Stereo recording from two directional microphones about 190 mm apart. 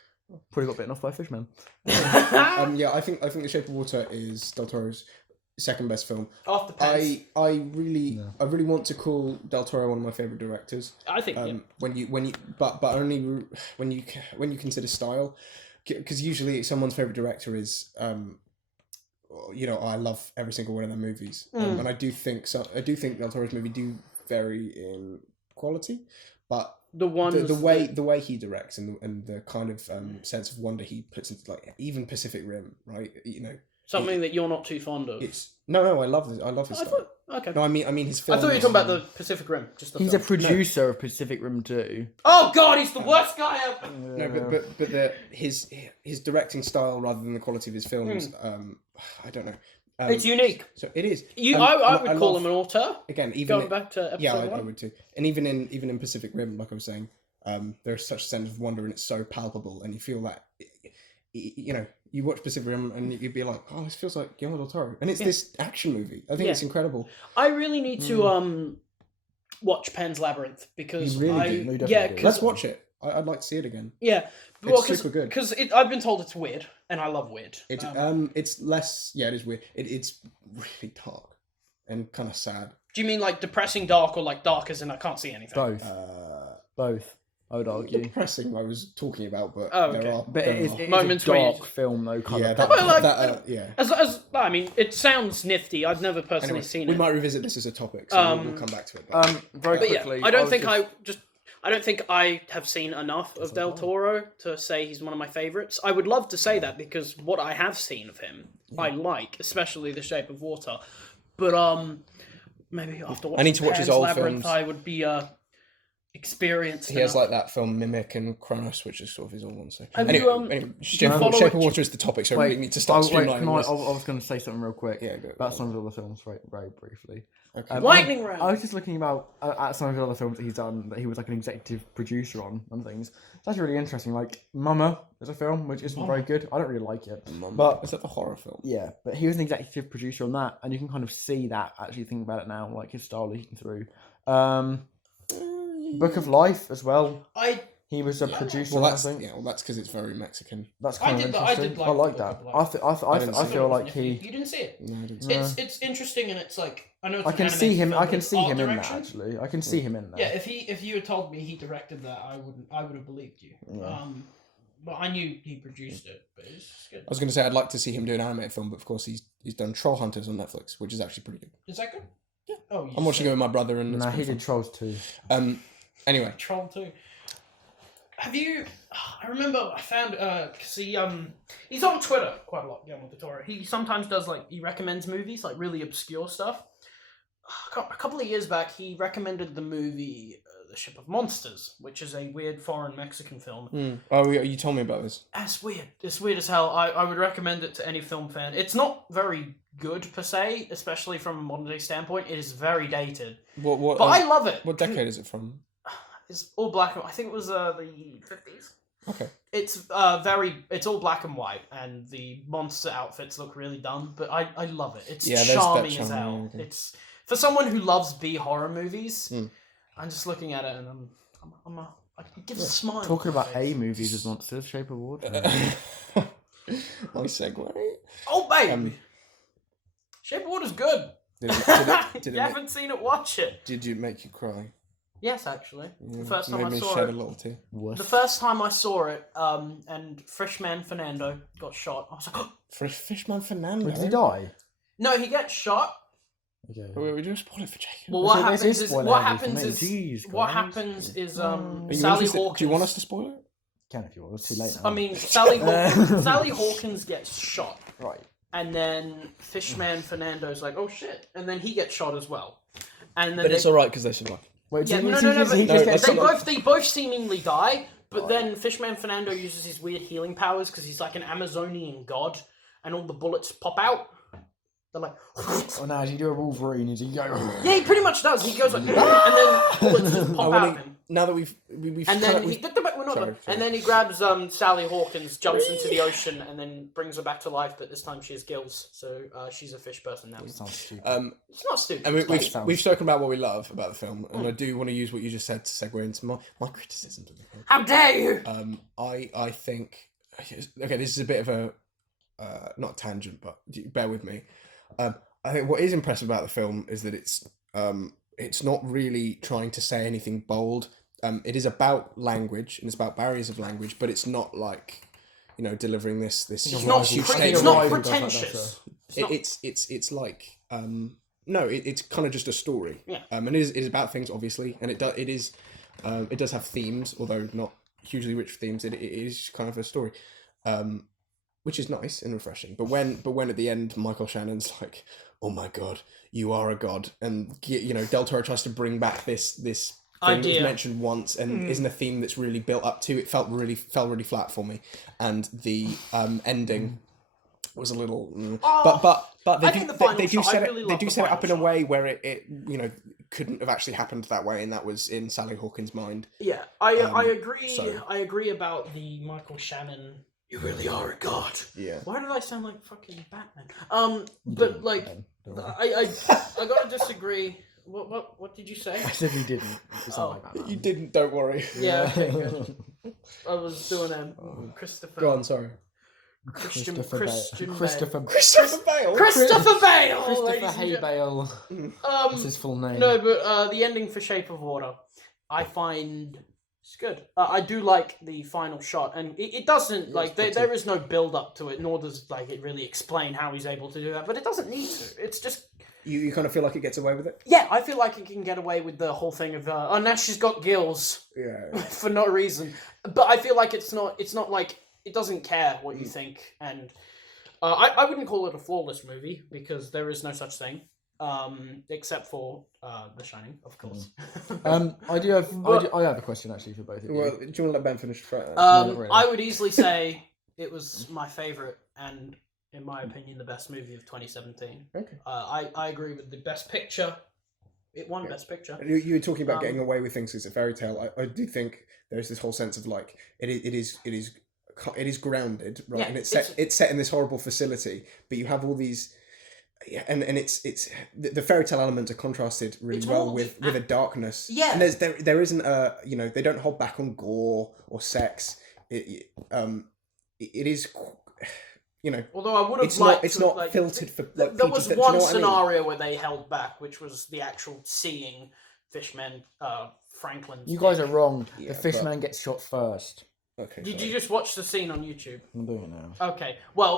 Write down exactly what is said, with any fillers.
Probably got bitten off by a fish man. Um, um, yeah, I think I think The Shape of Water is Del Toro's second best film. After Pets. I I really no. I really want to call Del Toro one of my favorite directors. I think um, yeah. when you when you but but only when you when you consider style, because usually someone's favorite director is um. You know, I love every single one of their movies, mm. um, and I do think so. I do think Del Toro's movie do vary in quality, but the one the, the way the... the way he directs and the, and the kind of um, sense of wonder he puts into, like, even Pacific Rim, right? You know, something he, that you're not too fond of. It's no, no. I love this. I love his I stuff. Thought, okay. No, I mean, I mean his film. I thought you were talking about the Pacific Rim. Just the he's film. a producer no. of Pacific Rim two. Oh God, he's the worst guy ever. No, but but but the his his directing style rather than the quality of his films. Mm. Um, I don't know. Um, it's unique. So it is. You, um, I, I would I call love, him an auteur. Again, even going in, back to episode yeah, I, one. I would too. And even in even in Pacific Rim, like I was saying, um, there's such a sense of wonder and it's so palpable, and you feel that, you know, you watch Pacific Rim and you'd be like, oh, this feels like Guillermo del Toro, and it's yeah. this action movie. I think yeah. it's incredible. I really need to mm. um watch Pan's Labyrinth because you really I do. No, yeah, do. Let's watch it. I, I'd like to see it again. Yeah. It's well, super good. Because I've been told it's weird, and I love weird. It, um, um, it's less... Yeah, it is weird. It, it's really dark and kind of sad. Do you mean like depressing dark, or like dark as in I can't see anything? Both. Uh, Both, I would argue. Depressing I was talking about, but oh, okay. there are... But there it is, are. It moments is a dark where you... film, though, kind yeah, of... That, that, like, that, uh, yeah, as, as I mean, it sounds nifty. I've never personally anyway, seen we it. We might revisit this as a topic, so um, we'll come back to it. But, um, very but quickly... Yeah, I don't I think just... I just... I don't think I have seen enough of Del Toro to say he's one of my favourites. I would love to say that because what I have seen of him, yeah. I like, especially The Shape of Water. But um, maybe after watching I need to watch Pan's his old Labyrinth, films. I would be uh, experienced He enough. has like that film Mimic and Kronos, which is sort of his old one. So. Anyway, you, um, anyway Shape, of, Shape of Water is the topic, so wait, we need to start streamlining I, I, I was going to say something real quick yeah, go, about go. some of the other films very, very briefly. Okay. Um, Lightning round. I was just looking about uh, at some of the other films that he's done that he was like an executive producer on and things. It's actually really interesting. Like Mama is a film which isn't Mama. very good. I don't really like it. Mama. But is that the horror film? Yeah, but he was an executive producer on that, and you can kind of see that. Actually, think about it now, like his style leaking through. Um, Book of Life as well. I. He was a yeah, producer. Well, that's, I think. Yeah, well, that's because it's very Mexican. That's kind I of did, interesting. I, did like, I like that. I, th- I, th- I, th- I feel like he. You didn't see it. No, I didn't see it's it. It's interesting, and it's like I know. It's I can see him. I can see him direction. in that. Actually, I can see him in that. Yeah, if he if you had told me he directed that, I wouldn't. I would have believed you. Yeah. Um, but I knew he produced it. But it's good. I was going to say I'd like to see him do an animated film, but of course he's he's done Troll Hunters on Netflix, which is actually pretty good. Is that good? Yeah. Oh, I'm watching it with my brother, and nah, he did Trolls too. Um. Anyway. Troll two. Have you? I remember I found uh, cause he um he's on Twitter quite a lot. Guillermo del Toro. He sometimes does like he recommends movies, like really obscure stuff. A couple of years back, he recommended the movie uh, The Ship of Monsters, which is a weird foreign Mexican film. Mm. Oh, you told me about this. It's weird. It's weird as hell. I, I would recommend it to any film fan. It's not very good per se, especially from a modern day standpoint. It is very dated. What? What? But um, I love it. What decade is it from? It's all black and white. I think it was uh, the fifties. Okay. It's uh very. It's all black and white, and the monster outfits look really dumb. But I, I love it. It's yeah, charming as hell. Okay. It's for someone who loves B horror movies. Mm. I'm just looking at it, and I'm, I'm, I'm a, it gives yeah. a smile. Talking about A movies as monsters, Shape of Water. Nice segue. Oh baby, um, Shape of Water's good. Did it, did it, did it you haven't make, seen it? Watch it. Did it make you cry? Yes, actually. Yeah, the first time I saw shed it, a little tear. The first time I saw it, um, and Fishman Fernando got shot. I was like, oh! Fish, Fishman Fernando? Did he die? No, he gets shot, Okay. Wait, we're doing spoilers for Jacob. Well, what happens is, is what happens is Jeez, what happens is um Sally Hawkins. Do you want us to spoil it? Can if you want. It's too late now. I mean, Sally Hawkins, Sally Hawkins gets shot. Right. And then Fishman Fernando's like, oh shit, and then he gets shot as well. And then but they... it's all right because they survive. Wait, yeah, no, no, no, no, but no, they both they both seemingly die. But right. then Fishman Fernando uses his weird healing powers because he's like an Amazonian god, and all the bullets pop out. They're like, oh no, does he do a Wolverine? Is he go? Yeah, he pretty much does. He goes like, and then bullets just pop out of him. Now that we've we, we've and then he, we're not sorry, sorry. and then he grabs um Sally Hawkins, jumps into the ocean, and then brings her back to life. But this time she has gills, so uh, she's a fish person now. It sounds stupid. Um, it's not stupid. And we, we've sounds we've spoken about what we love about the film, and mm. I do want to use what you just said to segue into my my criticism. How dare you? Um, I I think okay, this is a bit of a uh, not a tangent, but bear with me. Um, I think what is impressive about the film is that it's um, it's not really trying to say anything bold. Um, it is about language and it's about barriers of language, but it's not like, you know, delivering this this. It's not. Huge pre- it's not pretentious. It's, it, it's it's it's like um, no, it, it's kind of just a story. Yeah. Um, and it is it is about things obviously, and it does it is um, it does have themes, although not hugely rich themes. It it is kind of a story. Um, Which is nice and refreshing, but when but when at the end Michael Shannon's like, "Oh my God, you are a god," and you know Del Toro tries to bring back this this thing that was mentioned once and mm. isn't a theme that's really built up to. It felt really fell really flat for me, and the um, ending was a little. Mm, oh, but but but they I do the they, they do set it really they do the set it up in a way where it, it you know couldn't have actually happened that way, and that was in Sally Hawkins' mind. Yeah, I um, I agree. So. I agree about the Michael Shannon. You really are a god. Yeah. Why did I sound like fucking Batman? Um, but like, I, I, I gotta disagree. What, what, what did you say? I said you didn't. You, oh. like Batman. You didn't. Don't worry. Yeah. Okay. Good. I was doing a um, Christopher. Go on. Sorry. Christian Christopher Christian Bale. Christopher Christopher Bale. Christopher Bale. Christopher Hay Bale. Um, That's his full name. No, but uh, the ending for Shape of Water, I find. It's good. Uh, I do like the final shot, and it, it doesn't, like, there, there is no build-up to it, nor does, like, it really explain how he's able to do that, but it doesn't need to. It's just... You you kind of feel like it gets away with it? Yeah, I feel like it can get away with the whole thing of, uh, oh, now she's got gills. Yeah. For no reason. But I feel like it's not, it's not like, it doesn't care what you think, and uh, I, I wouldn't call it a flawless movie, because there is no such thing. Um, except for uh, The Shining, of course. um, I do have but, I, do, I have a question actually for both of you. Well, do you want to let Ben finish? Um, no, really. I would easily say it was my favourite and, in my opinion, the best movie of twenty seventeen. Okay. Uh, I, I agree with the Best Picture. It won yeah. Best Picture. You, you were talking about um, getting away with things as a fairy tale. I, I do think there's this whole sense of like it it is it is it is grounded, right? Yeah, and it's set it's, it's set in this horrible facility, but you have all these. Yeah, and, and it's it's the, the fairy tale elements are contrasted really it's well with, with a darkness. Yeah, and there's there there isn't a you know they don't hold back on gore or sex. It um it, it is you know. Although I would have it's liked not it's to, not like, filtered for. Like, there was one you know scenario I mean? where they held back, which was the actual seeing Fishman uh, Franklin. You guys are wrong. Yeah, the Fishman but... gets shot first. Okay. Did sorry. you just watch the scene on YouTube? I'm doing it now. Okay. Well.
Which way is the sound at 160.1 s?
40° left (ahead or behind).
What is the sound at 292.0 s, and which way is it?
Speech, 45° right (ahead or behind).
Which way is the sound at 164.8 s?
40° left (ahead or behind).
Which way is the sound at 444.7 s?
50° right (ahead or behind).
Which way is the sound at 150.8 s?
20° left (ahead or behind).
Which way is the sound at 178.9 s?
40° left (ahead or behind).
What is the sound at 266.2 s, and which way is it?
Speech, 5° left (ahead or behind).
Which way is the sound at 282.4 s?
15° left (ahead or behind).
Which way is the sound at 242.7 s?
45° right (ahead or behind).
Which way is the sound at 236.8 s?
45° right (ahead or behind).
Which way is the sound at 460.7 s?
25° left (ahead or behind).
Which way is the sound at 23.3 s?
50° right (ahead or behind).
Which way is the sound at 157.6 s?
20° left (ahead or behind).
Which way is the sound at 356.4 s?
15° left (ahead or behind).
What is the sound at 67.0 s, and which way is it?
Speech, 10° left (ahead or behind).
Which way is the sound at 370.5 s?
50° right (ahead or behind).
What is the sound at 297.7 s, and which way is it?
Speech, 15° left (ahead or behind).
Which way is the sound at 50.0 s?
10° left (ahead or behind).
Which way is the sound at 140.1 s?
10° left (ahead or behind).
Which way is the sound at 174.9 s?
45° right (ahead or behind).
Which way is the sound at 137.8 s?
45° right (ahead or behind).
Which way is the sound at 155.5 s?
40° left (ahead or behind).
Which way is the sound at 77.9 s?
45° right (ahead or behind).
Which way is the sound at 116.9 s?
50° right (ahead or behind).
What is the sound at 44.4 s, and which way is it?
Speech, 50° right (ahead or behind).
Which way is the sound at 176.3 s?
40° left (ahead or behind).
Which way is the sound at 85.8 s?
45° right (ahead or behind).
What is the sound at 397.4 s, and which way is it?
Speech, 15° left (ahead or behind).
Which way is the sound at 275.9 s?
25° left (ahead or behind).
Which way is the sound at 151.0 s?
40° left (ahead or behind).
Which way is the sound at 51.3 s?
10° left (ahead or behind).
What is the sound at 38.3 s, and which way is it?
Speech, 20° left (ahead or behind).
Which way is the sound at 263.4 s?
50° right (ahead or behind).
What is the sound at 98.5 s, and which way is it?
Speech, 50° right (ahead or behind).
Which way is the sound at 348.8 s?
45° right (ahead or behind).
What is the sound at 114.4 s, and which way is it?
Speech, 10° left (ahead or behind).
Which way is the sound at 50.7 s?
45° right (ahead or behind).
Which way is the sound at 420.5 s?
10° left (ahead or behind).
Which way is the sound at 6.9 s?
50° right (ahead or behind).